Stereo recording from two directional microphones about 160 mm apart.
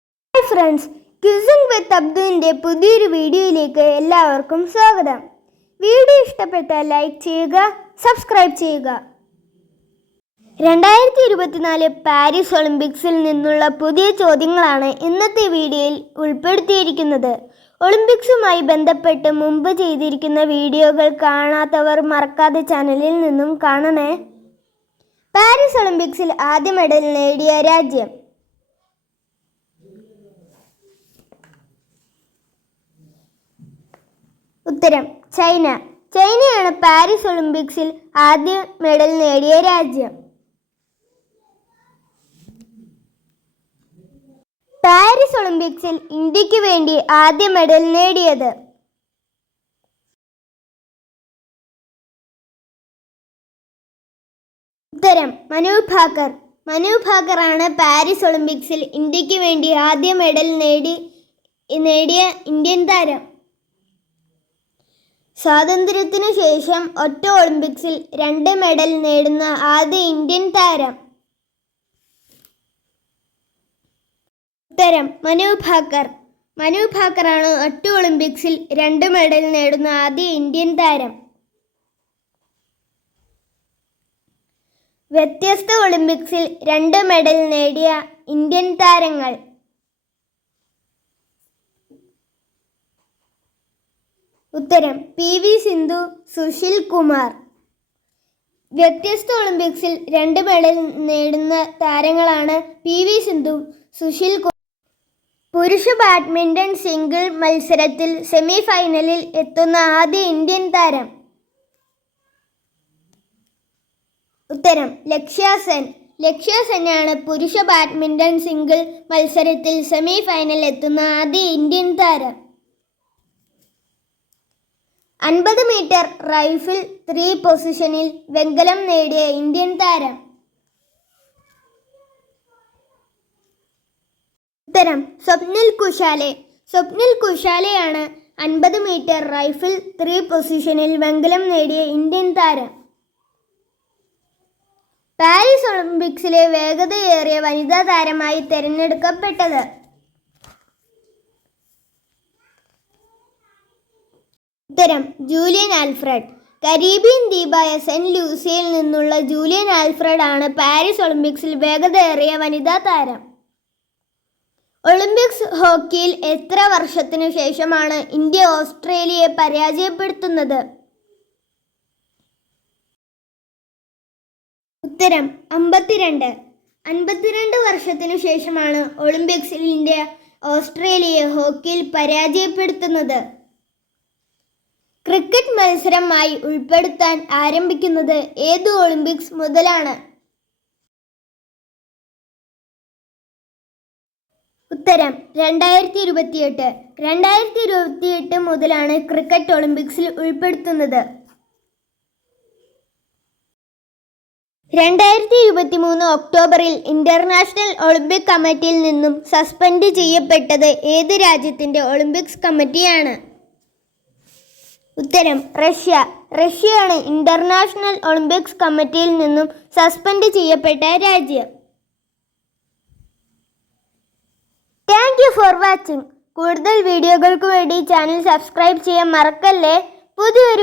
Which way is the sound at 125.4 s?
15° left (ahead or behind).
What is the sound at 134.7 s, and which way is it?
A child's voice, 15° left (ahead or behind).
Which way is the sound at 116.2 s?
25° left (ahead or behind).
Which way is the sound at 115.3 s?
15° left (ahead or behind).